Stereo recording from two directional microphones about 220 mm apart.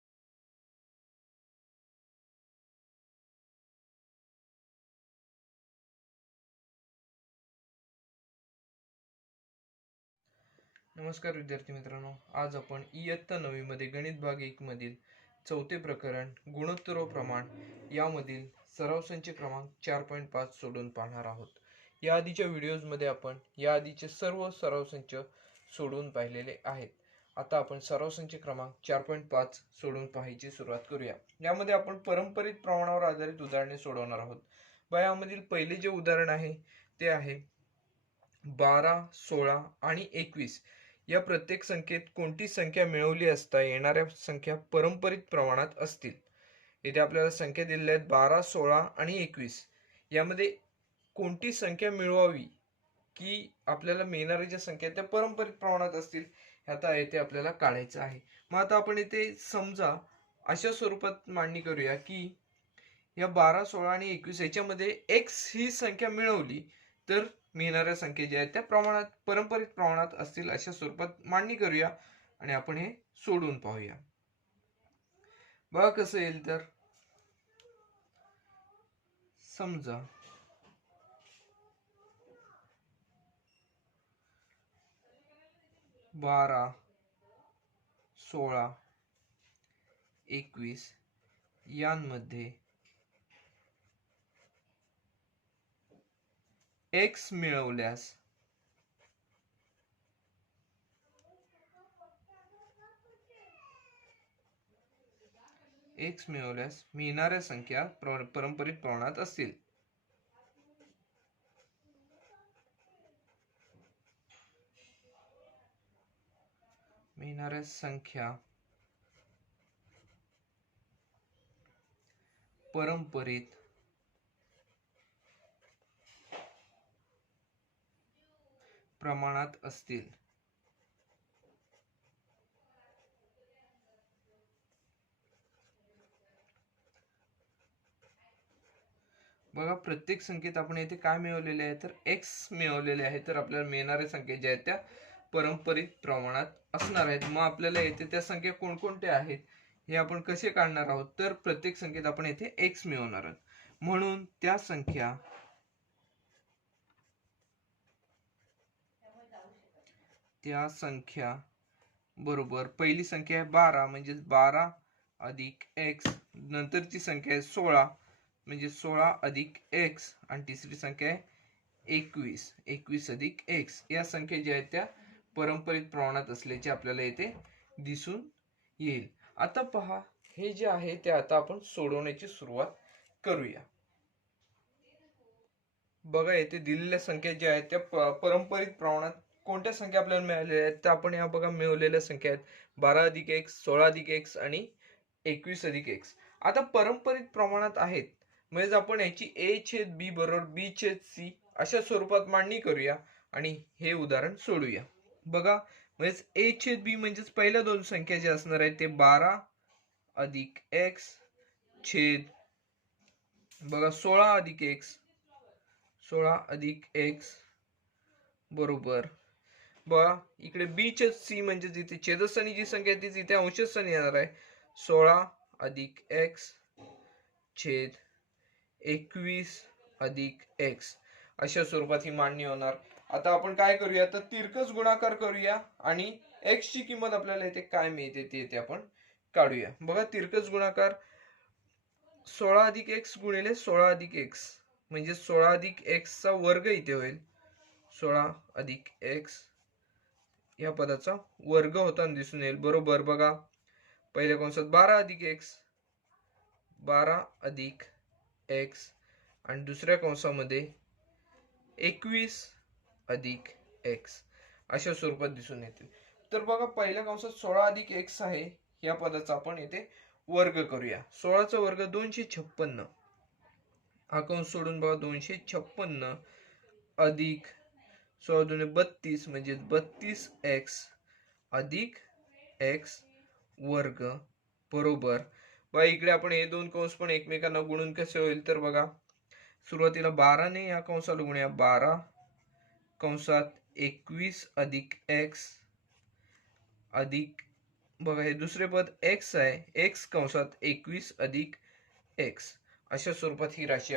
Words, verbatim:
नमस्कार विद्यार्थी मित्रांनो, आज आपण इयत्ता नववी मध्ये गणित भाग एक मधील चौथे प्रकरण गुणोत्तर व प्रमाण यामधील सराव संच क्रमांक चार पॉईंट पाच सोडून पाहणार आहोत। या आधीच्या व्हिडिओज मध्ये आपण या आधीचे सर्व सराव संच सोडून पाहिलेले आहेत। आता आपण सराव संच क्रमांक चार पॉईंट पाच सोडून पाहायची सुरुवात करूया। यामध्ये आपण परंपरित प्रमाणावर आधारित उदाहरणे सोडवणार आहोत। यामधील पहिले जे उदाहरण आहे ते आहे बारा, सोळा आणि एकवीस या प्रत्येक संख्येत कोणती संख्या मिळवली असता येणाऱ्या संख्या परंपरित प्रमाणात असतील। येथे आपल्याला संख्या दिलेल्या आहेत बारा, सोळा आणि एकवीस। यामध्ये कोणती संख्या मिळवावी की आपल्याला मिळणाऱ्या ज्या संख्या त्या परंपरित प्रमाणात असतील आता येथे आपल्याला काढायचं आहे। मग आता आपण इथे समजा अशा स्वरूपात मांडणी करूया की या बारा, सोळा आणि एकवीस याच्यामध्ये एक्स ही संख्या मिळवली तर मिळणाऱ्या संख्या ज्या आहेत त्या प्रमाणात परंपरित प्रमाणात असतील अशा स्वरूपात मांडणी करूया आणि आपण हे सोडून पाहूया। बघा कसं येईल तर समजा बारा, सोळा, एकवीस यांमध्ये एक्स मिळवल्यास एक्स मिळवल्यास मिळणाऱ्या संख्या परंपरित प्रमाणात असतील। मिळणाऱ्या संख्या परंपरित प्रमाणात असतील। बघा प्रत्येक संख्येत आपण येथे काय मिळवलेले आहे तर एक्स मिळवलेले आहे, तर आपल्याला मिळणाऱ्या संख्या ज्या आहेत त्या परंपरित प्रमाणात असणार आहेत। मग आपल्याला येथे त्या संख्या कोणकोणत्या आहेत हे आपण कसे काढणार आहोत तर प्रत्येक संख्येत आपण येथे एक्स मिळवणार आहोत, म्हणून त्या संख्या त्या संख्या बरोबर पहिली संख्या आहे बारा म्हणजे बारा अधिक एक्स, नंतरची संख्या आहे सोळा म्हणजे सोळा अधिक एक्स आणि तिसरी संख्या आहे एकवीस एकवीस अधिक एक्स. या संख्या ज्या आहेत त्या परंपरित प्रमाणात असल्याचे आपल्याला येथे दिसून येईल. आता पहा हे जे आहे ते आता आपण सोडवण्याची सुरुवात करूया. बघा येथे दिलेल्या संख्या ज्या आहेत त्या परंपरित प्रमाणात कोणत्या संख्या आपल्याला मिळालेल्या आहेत तर आपण या बघा मिळवलेल्या संख्या आहेत बारा अधिक एक्स, सोळा अधिक एक्स आणि एकवीस अधिक एक्स. आता परंपरित प्रमाणात आहेत म्हणजे आपण याची ए छेद बी बरोबर बी छेद सी अशा स्वरूपात मांडणी करूया आणि हे उदाहरण सोडूया. बघा म्हणजे ए छेद बी म्हणजेच पहिल्या दोन संख्या ज्या असणार आहेत ते बारा अधिक एक्स छेद बघा सोळा अधिक एक्स सोळा अधिक एक्स बरोबर बघा इकडे बी छेद सी म्हणजे जिथे छेदस्थानी जी संख्या आहे ती तिथे अंशस्थानी येणार आहे सोळा अधिक एक्स छेद एकवीस अधिक एक्स अशा स्वरूपात ही मांडणी होणार. आता आपण काय करूया तर तिरकस गुणाकार करूया आणि एक्स ची किंमत आपल्याला इथे काय मिळते ते इथे आपण काढूया. बघा तिरकस गुणाकार सोळा अधिक एक्स गुणिले सोळा अधिक एक्स म्हणजे सोळा अधिक एक्स चा वर्ग इथे होईल. सोळा अधिक एक्स या पदाचा वर्ग होताना दिसून येईल बरोबर. बघा पहिल्या कंसात बारा अधिक एक्स बारा अधिक एक्स आणि दुसऱ्या कंसामध्ये एकवीस अधिक एक्स अशा स्वरूपात दिसून येतील. तर बघा पहिल्या कंसात सोळा अधिक एक्स आहे या पदाचा आपण येथे वर्ग करूया. सोळाचा वर्ग दोनशे छप्पन्न हा कंस सोडून बघा दोनशे छप्पन्न अधिक सोळा दोन बत्तीस म्हणजे बत्तीस एक्स अधिक एक्स वर्ग बरोबर. बघा इकडे आपण हे दोन कंस पण एकमेकांना गुणून कसे होईल तर बघा सुरुवातीला बारा ने या कंसाला गुणूया बारा कंसात एकवीस अधिक एक्स अधिक बघा हे दुसरे पद एक्स आहे एक्स कंसात एकवीस अधिक एक्स अशा स्वरूपात ही राशी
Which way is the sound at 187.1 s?
35° right (ahead or behind).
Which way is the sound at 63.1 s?
50° right (ahead or behind).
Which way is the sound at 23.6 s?
25° right (ahead or behind).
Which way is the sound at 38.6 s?
45° right (ahead or behind).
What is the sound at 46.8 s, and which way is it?
Speech, 40° right (ahead or behind).